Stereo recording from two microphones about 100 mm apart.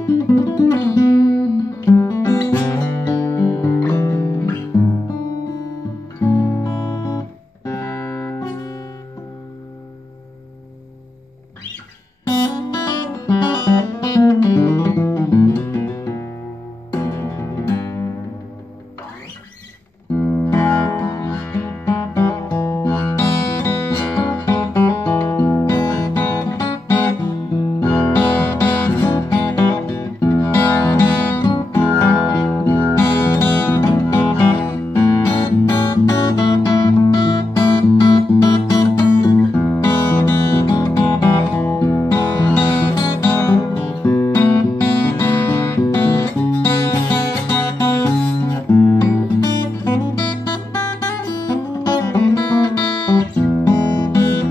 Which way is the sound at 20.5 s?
25° left (ahead or behind).